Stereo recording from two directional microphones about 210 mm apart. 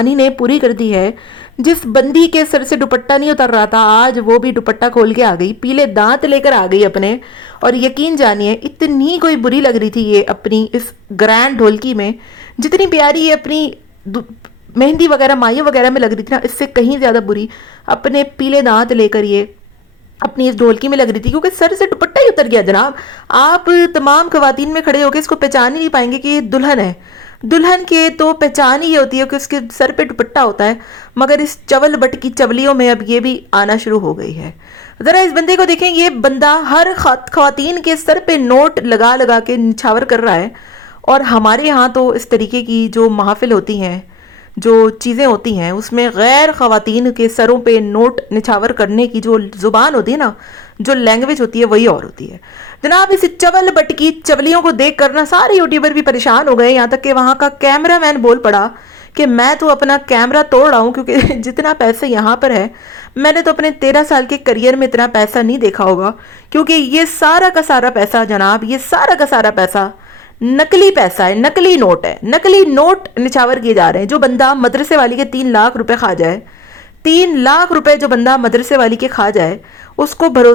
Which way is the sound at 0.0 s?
20° left (ahead or behind).